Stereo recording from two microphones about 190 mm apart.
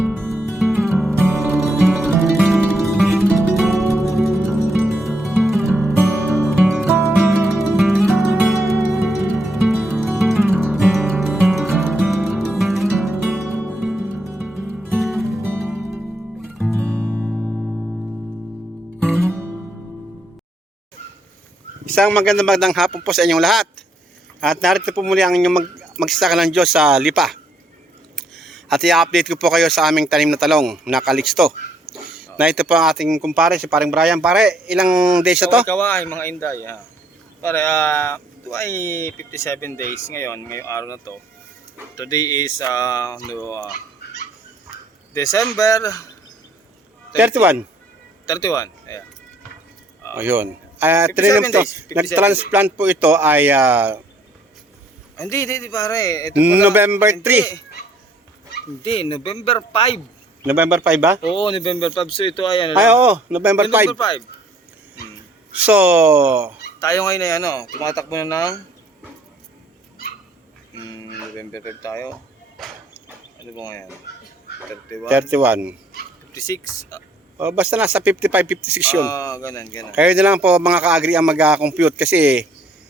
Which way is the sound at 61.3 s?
25° left (ahead or behind).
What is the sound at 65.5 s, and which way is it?
A man's voice, 10° right (ahead or behind).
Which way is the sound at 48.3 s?
20° left (ahead or behind).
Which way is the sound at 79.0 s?
15° left (ahead or behind).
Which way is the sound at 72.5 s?
5° right (ahead or behind).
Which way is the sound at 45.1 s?
15° left (ahead or behind).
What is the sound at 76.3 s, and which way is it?
Speech, 15° left (ahead or behind).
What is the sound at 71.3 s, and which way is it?
Speech, 15° left (ahead or behind).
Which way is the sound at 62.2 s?
25° left (ahead or behind).